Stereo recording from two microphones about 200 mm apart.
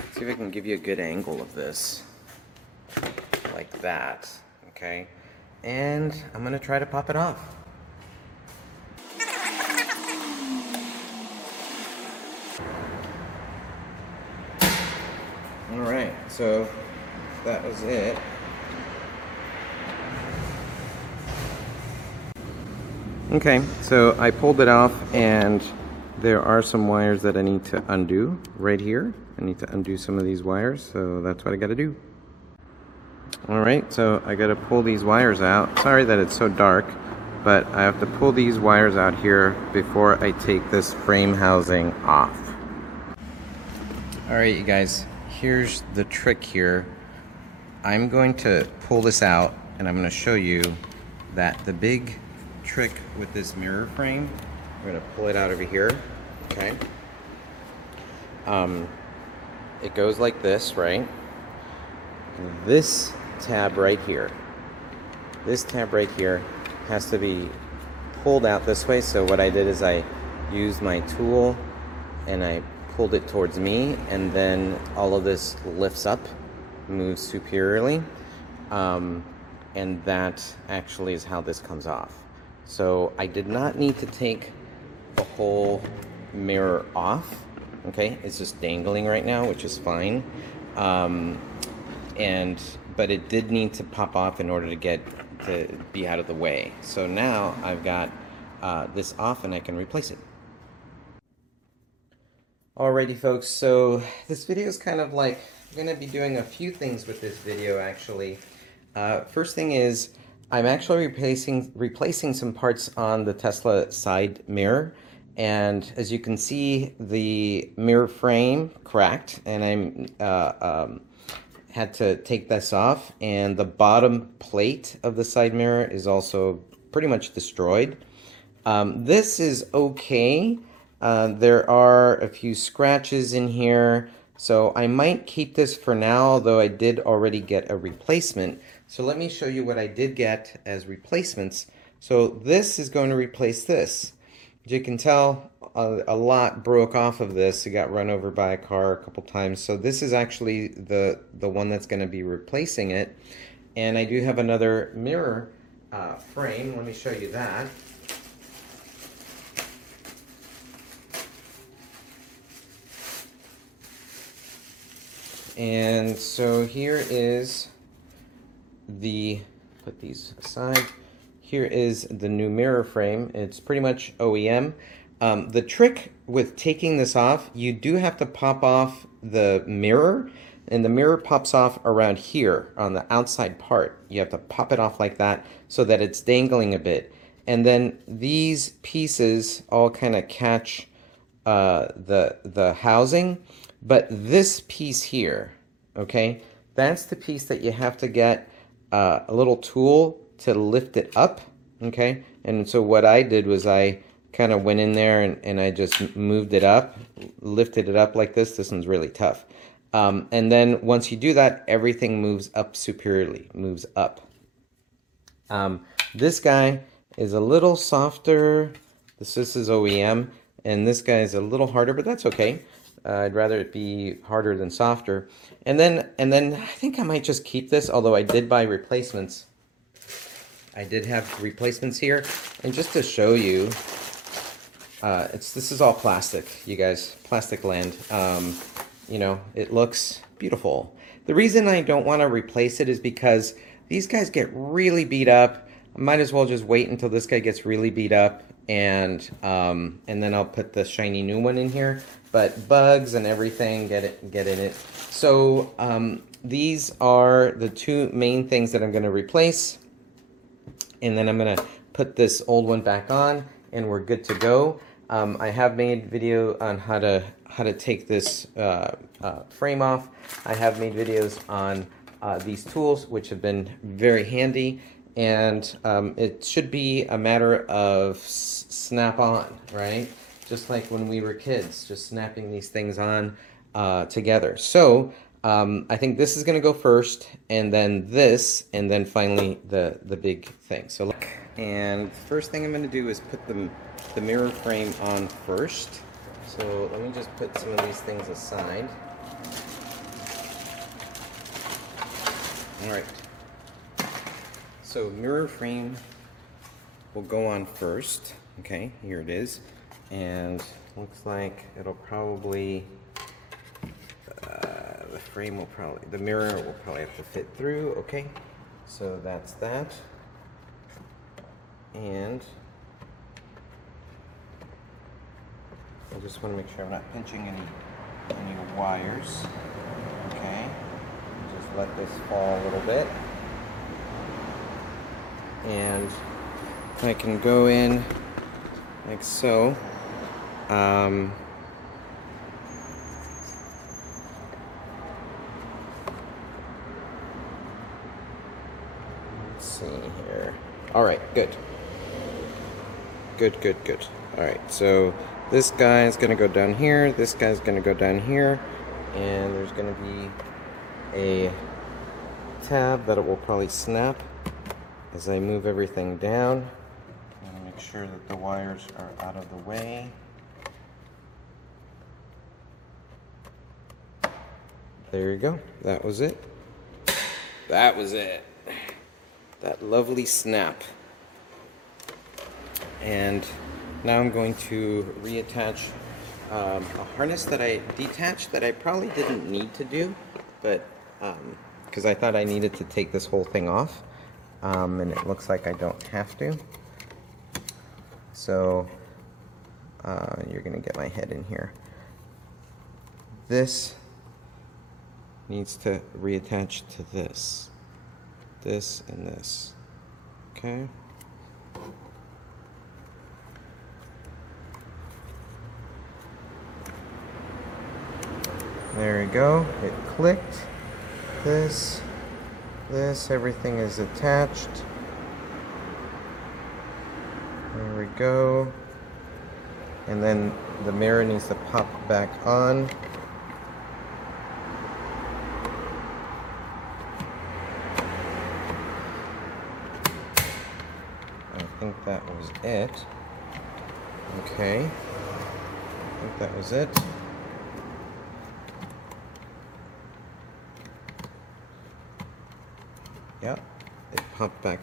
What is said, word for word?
See if I can give you a good angle of this, like that, okay? And I'm gonna try to pop it off. All right, so that was it. Okay, so I pulled it off, and there are some wires that I need to undo right here. I need to undo some of these wires, so that's what I gotta do. All right, so I gotta pull these wires out. Sorry that it's so dark, but I have to pull these wires out here before I take this frame housing off. All right, you guys, here's the trick here. I'm going to pull this out, and I'm gonna show you that the big trick with this mirror frame, we're gonna pull it out over here, okay? Um, it goes like this, right? This tab right here, this tab right here has to be pulled out this way. So what I did is I used my tool and I pulled it towards me, and then all of this lifts up, moves superiorly, um, and that actually is how this comes off. So I did not need to take the whole mirror off, okay? It's just dangling right now, which is fine. Um, and but it did need to pop off in order to get to be out of the way. So now I've got uh, this off, and I can replace it. Alrighty folks, so this video is kind of like, I'm gonna be doing a few things with this video actually. Uh, first thing is, I'm actually replacing replacing some parts on the Tesla side mirror, and as you can see, the mirror frame cracked, and I'm uh, um, had to take this off, and the bottom plate of the side mirror is also pretty much destroyed. Um, this is okay. Uh, there are a few scratches in here, so I might keep this for now, although I did already get a replacement. So let me show you what I did get as replacements. So this is going to replace this. As you can tell, a, a lot broke off of this. It got run over by a car a couple times. So this is actually the, the one that's going to be replacing it. And I do have another mirror uh, frame. Let me show you that. And so here is the, put these aside, here is the new mirror frame. It's pretty much O E M. Um, the trick with taking this off, you do have to pop off the mirror, and the mirror pops off around here on the outside part. You have to pop it off like that so that it's dangling a bit. And then these pieces all kind of catch uh, the, the housing, but this piece here, okay, that's the piece that you have to get Uh, a little tool to lift it up, okay? And so what I did was I kind of went in there and, and I just moved it up, lifted it up like this. This one's really tough. Um, and then once you do that, everything moves up superiorly, moves up. Um, this guy is a little softer. This, this is O E M, and this guy is a little harder, but that's okay. Uh, I'd rather it be harder than softer. And then, and then I think I might just keep this, although I did buy replacements. I did have replacements here. And just to show you, uh, it's this is all plastic, you guys, plastic land. Um, you know, it looks beautiful. The reason I don't want to replace it is because these guys get really beat up. I might as well just wait until this guy gets really beat up, and um, and then I'll put the shiny new one in here. But bugs and everything get it get in it. So um, these are the two main things that I'm going to replace, and then I'm going to put this old one back on, and we're good to go. Um, I have made a video on how to how to take this uh, uh, frame off. I have made videos on uh, these tools, which have been very handy, and um, it should be a matter of snap on, right? Just like when we were kids, just snapping these things on uh, together. So um, I think this is going to go first, and then this, and then finally the the big thing. So, and first thing I'm going to do is put the the mirror frame on first. So let me just put some of these things aside. All right. So mirror frame will go on first. Okay, here it is. And looks like it'll probably, uh, the frame will probably, the mirror will probably have to fit through. Okay, so that's that. And I just want to make sure I'm not pinching any, any wires. Okay, just let this fall a little bit. And I can go in like so. Um, let's see here. All right, good. Good, good, good. All right, so this guy is going to go down here. This guy's going to go down here. And there's going to be a tab that it will probably snap as I move everything down. I'm going to make sure that the wires are out of the way. There you go. That was it. That was it. That lovely snap. And now I'm going to reattach um, a harness that I detached that I probably didn't need to do, but because um, I thought I needed to take this whole thing off, um, and it looks like I don't have to. So uh, you're going to get my head in here. This needs to reattach to this, this and this, okay? There we go, it clicked. This, this, everything is attached. There we go. And then the mirror needs to pop back on. I think that was it. Okay. I think that was it. Yep. It popped back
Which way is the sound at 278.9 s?
50° right (ahead or behind).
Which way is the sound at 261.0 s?
35° right (ahead or behind).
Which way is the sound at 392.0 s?
35° right (ahead or behind).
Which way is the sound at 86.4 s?
25° right (ahead or behind).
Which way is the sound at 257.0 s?
35° right (ahead or behind).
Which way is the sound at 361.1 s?
25° left (ahead or behind).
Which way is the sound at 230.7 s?
45° right (ahead or behind).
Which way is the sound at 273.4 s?
35° right (ahead or behind).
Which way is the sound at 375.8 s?
55° left (ahead or behind).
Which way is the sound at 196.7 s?
25° right (ahead or behind).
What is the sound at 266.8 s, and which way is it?
Speech, 30° right (ahead or behind).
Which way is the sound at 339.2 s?
45° left (ahead or behind).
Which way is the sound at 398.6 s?
25° right (ahead or behind).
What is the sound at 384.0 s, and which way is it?
Speech, 50° left (ahead or behind).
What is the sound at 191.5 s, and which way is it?
Speech, 40° right (ahead or behind).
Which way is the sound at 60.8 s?
15° right (ahead or behind).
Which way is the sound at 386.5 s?
25° right (ahead or behind).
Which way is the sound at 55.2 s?
45° right (ahead or behind).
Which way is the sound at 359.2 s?
30° left (ahead or behind).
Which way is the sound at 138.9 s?
50° right (ahead or behind).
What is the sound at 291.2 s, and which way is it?
Speech, 10° right (ahead or behind).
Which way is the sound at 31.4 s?
5° left (ahead or behind).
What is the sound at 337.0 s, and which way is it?
Speech, 40° left (ahead or behind).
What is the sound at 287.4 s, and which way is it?
Speech, 45° right (ahead or behind).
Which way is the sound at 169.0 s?
45° right (ahead or behind).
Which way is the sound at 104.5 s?
50° right (ahead or behind).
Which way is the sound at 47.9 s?
50° right (ahead or behind).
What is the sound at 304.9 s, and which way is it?
Speech, 50° right (ahead or behind).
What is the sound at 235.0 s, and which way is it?
Speech, 45° right (ahead or behind).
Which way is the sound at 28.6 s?
Centre (ahead or behind).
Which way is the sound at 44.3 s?
50° right (ahead or behind).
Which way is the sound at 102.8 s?
20° right (ahead or behind).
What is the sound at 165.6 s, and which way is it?
Speech, 50° right (ahead or behind).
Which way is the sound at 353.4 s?
55° left (ahead or behind).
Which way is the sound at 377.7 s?
55° left (ahead or behind).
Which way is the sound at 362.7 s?
25° left (ahead or behind).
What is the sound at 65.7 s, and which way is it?
Speech, 15° right (ahead or behind).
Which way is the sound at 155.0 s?
50° right (ahead or behind).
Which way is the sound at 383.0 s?
55° left (ahead or behind).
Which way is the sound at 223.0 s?
25° right (ahead or behind).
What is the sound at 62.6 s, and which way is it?
Speech, 20° right (ahead or behind).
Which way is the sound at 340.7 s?
65° left (ahead or behind).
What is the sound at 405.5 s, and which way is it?
Speech, 40° right (ahead or behind).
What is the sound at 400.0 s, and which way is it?
Speech, 25° right (ahead or behind).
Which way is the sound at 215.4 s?
20° right (ahead or behind).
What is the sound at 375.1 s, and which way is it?
Speech, 30° left (ahead or behind).